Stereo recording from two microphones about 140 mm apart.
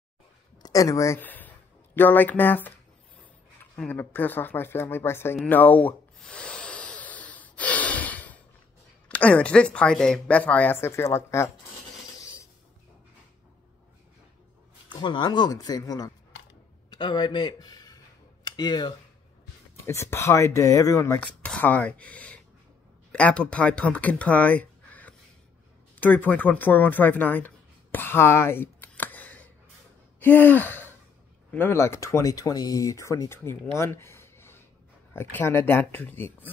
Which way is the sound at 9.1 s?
10° left (ahead or behind).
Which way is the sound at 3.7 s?
10° left (ahead or behind).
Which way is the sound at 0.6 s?
25° left (ahead or behind).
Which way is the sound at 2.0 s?
10° left (ahead or behind).